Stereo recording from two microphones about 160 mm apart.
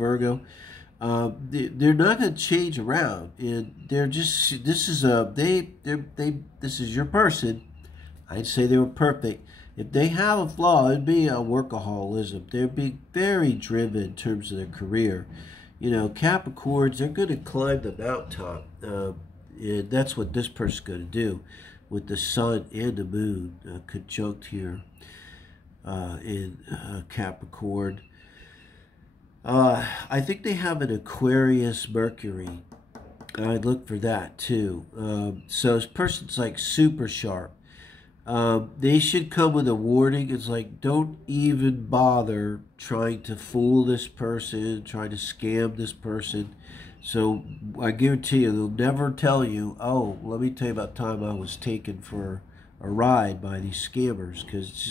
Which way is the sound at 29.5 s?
15° left (ahead or behind).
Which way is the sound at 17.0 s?
15° left (ahead or behind).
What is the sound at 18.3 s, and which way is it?
Speech, 10° left (ahead or behind).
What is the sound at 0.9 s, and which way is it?
Speech, 30° left (ahead or behind).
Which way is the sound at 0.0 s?
20° left (ahead or behind).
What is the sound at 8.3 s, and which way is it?
Speech, 30° left (ahead or behind).